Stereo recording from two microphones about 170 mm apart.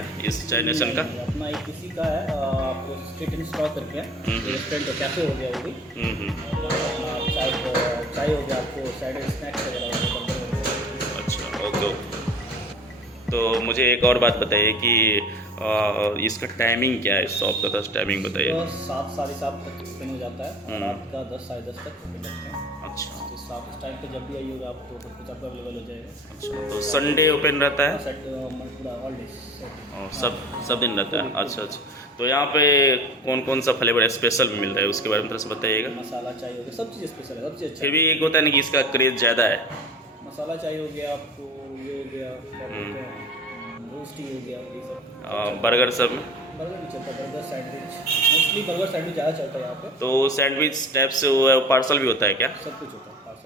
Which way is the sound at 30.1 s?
15° left (ahead or behind).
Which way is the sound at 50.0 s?
15° left (ahead or behind).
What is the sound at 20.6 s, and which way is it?
A man's voice, 15° left (ahead or behind).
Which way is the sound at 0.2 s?
15° left (ahead or behind).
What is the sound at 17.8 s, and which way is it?
A man's voice, 10° left (ahead or behind).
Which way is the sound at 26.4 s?
15° left (ahead or behind).